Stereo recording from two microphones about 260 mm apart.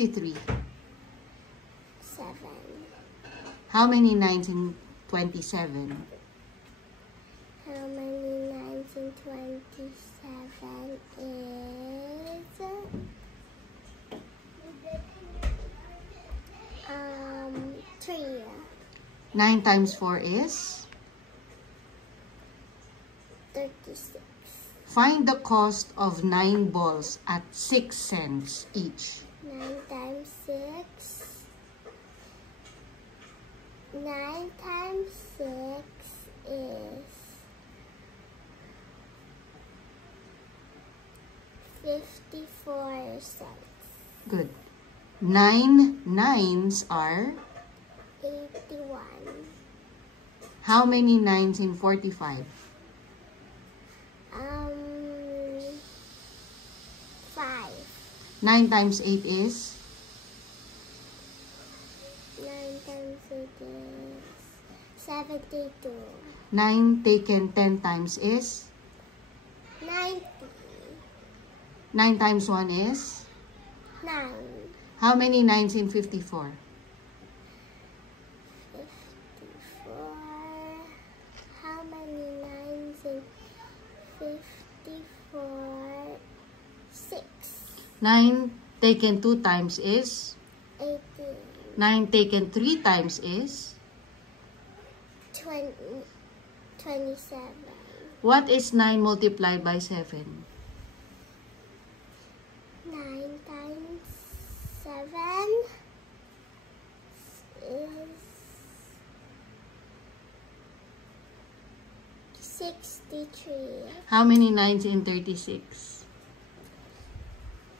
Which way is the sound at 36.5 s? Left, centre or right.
Centre.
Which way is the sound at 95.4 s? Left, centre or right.
Centre.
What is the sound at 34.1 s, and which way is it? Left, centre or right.
A woman's voice, centre.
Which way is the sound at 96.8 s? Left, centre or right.
Centre.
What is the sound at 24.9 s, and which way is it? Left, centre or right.
A woman's voice, centre.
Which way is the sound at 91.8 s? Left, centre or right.
Centre.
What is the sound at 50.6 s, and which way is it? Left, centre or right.
Speech, centre.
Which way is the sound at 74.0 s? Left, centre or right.
Centre.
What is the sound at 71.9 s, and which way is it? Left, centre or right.
A woman's voice, centre.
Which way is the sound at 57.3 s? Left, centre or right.
Centre.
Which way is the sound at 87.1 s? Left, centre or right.
Centre.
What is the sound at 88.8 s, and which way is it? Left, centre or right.
A woman's voice, centre.